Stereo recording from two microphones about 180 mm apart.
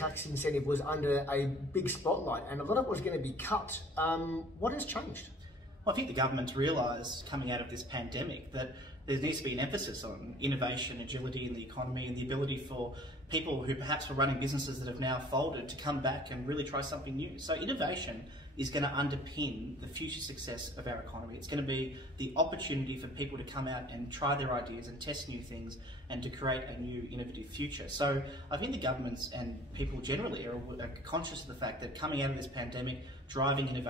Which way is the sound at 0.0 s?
10° left (ahead or behind).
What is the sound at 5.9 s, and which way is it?
A man's voice, 25° right (ahead or behind).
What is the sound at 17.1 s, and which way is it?
A man's voice, 25° right (ahead or behind).